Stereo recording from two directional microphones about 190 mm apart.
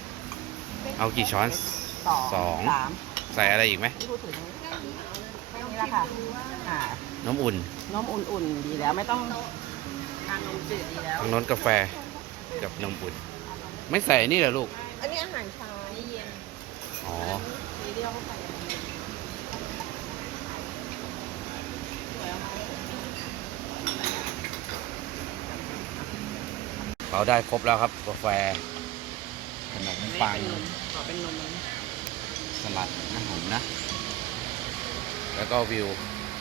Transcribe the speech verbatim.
เอากี่ช้อนสองใส่อะไรอีกไหมนี่แหละค่ะนมอุ่นนมอุ่นๆดีแล้วไม่ต้องทานนมจืดดีแล้วทางโน้นกาแฟกับนมอุ่นไม่ใส่นี่เหรอลูกอันนี้อาหารเช้าเย็นอ๋อเดียวเข้าไปเราได้ครบแล้วครับกาแฟขนมปังขอเป็นนมสลัดน้ำหอมนะแล้วก็วิว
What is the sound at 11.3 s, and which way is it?
Speech, 5° left (ahead or behind).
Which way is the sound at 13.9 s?
15° left (ahead or behind).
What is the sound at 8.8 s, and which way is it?
Speech, 20° left (ahead or behind).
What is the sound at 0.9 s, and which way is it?
Speech, centre (ahead or behind).